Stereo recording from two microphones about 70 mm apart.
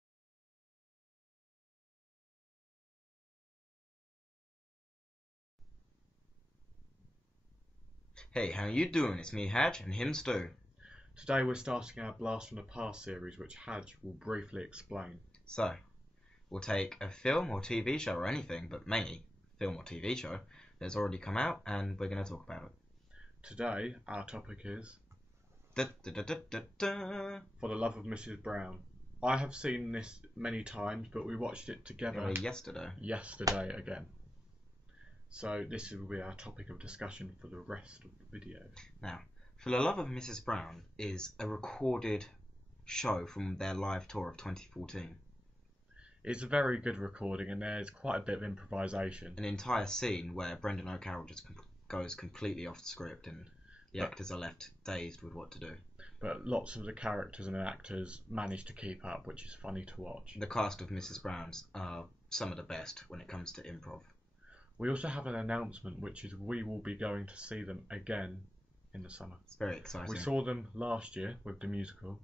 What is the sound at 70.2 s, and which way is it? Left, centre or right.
Speech, centre.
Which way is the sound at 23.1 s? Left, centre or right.
Centre.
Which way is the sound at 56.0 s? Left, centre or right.
Centre.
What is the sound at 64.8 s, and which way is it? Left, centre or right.
Speech, centre.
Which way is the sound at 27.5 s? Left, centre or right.
Centre.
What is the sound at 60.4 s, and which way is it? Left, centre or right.
Speech, centre.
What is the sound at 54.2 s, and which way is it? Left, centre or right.
Speech, centre.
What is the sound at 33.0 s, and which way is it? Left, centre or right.
Speech, centre.